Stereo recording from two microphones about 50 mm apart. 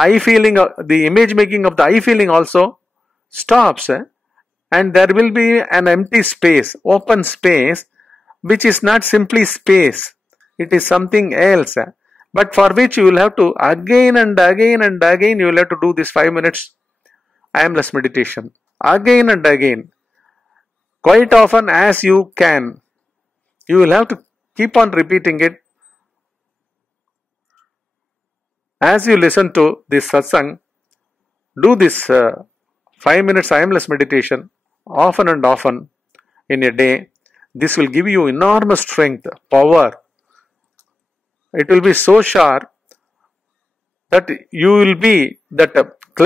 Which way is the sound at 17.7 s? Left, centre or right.
Left.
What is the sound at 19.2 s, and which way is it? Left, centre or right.
Speech, centre.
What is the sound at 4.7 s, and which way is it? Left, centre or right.
A man's voice, centre.